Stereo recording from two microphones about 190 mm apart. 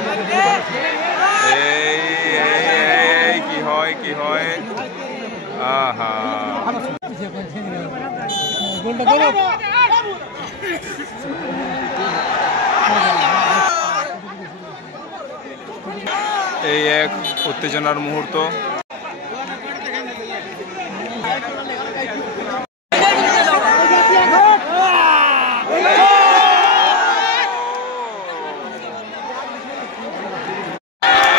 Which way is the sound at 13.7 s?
30° right (ahead or behind).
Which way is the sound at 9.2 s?
70° right (ahead or behind).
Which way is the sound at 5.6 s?
15° right (ahead or behind).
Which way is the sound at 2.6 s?
15° right (ahead or behind).